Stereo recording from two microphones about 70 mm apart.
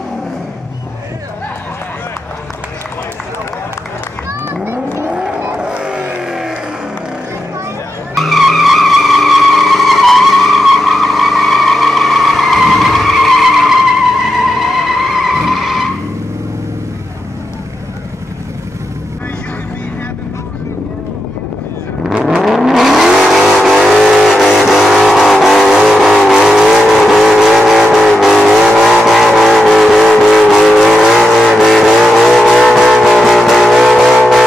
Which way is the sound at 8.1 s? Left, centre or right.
Centre.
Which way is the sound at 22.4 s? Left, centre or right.
Centre.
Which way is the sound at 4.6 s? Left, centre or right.
Right.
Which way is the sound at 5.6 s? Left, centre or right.
Centre.